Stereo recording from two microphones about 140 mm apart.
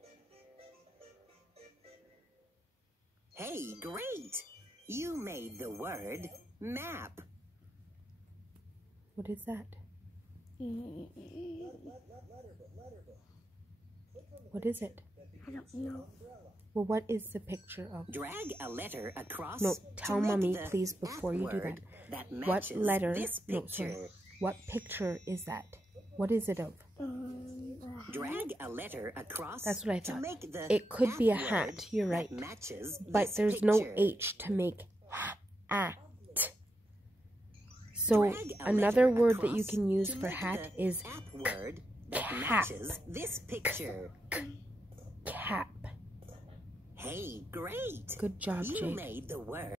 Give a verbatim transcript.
Hey, great! You made the word map. What is that? What is it? I don't know. Well, what is the picture of? Drag a letter across. No, tell mommy, please, before you do that. that what letter? No, sorry. What picture is that? What is it of? Um, Drag a letter across. That's what I thought. It could be a hat. You're right. But there's picture. no H to make hat. So another word that you can use for hat is word that matches this picture. Cap. Hey, great. Good job, Jake. You made the word.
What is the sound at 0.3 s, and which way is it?
Music, 45° right (ahead or behind).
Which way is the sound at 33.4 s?
10° right (ahead or behind).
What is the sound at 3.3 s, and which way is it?
Speech, 15° right (ahead or behind).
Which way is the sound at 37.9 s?
10° right (ahead or behind).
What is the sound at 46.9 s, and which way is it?
A woman's voice, 15° right (ahead or behind).